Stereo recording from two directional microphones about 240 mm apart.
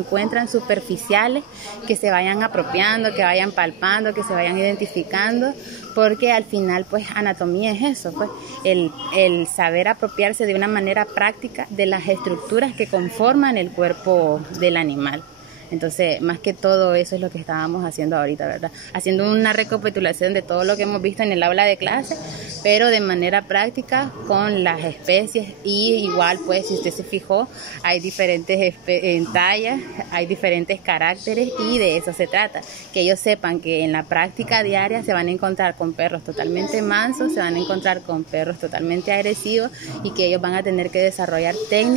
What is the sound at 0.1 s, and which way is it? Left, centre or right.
Speech, right.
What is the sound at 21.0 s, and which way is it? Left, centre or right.
Speech, right.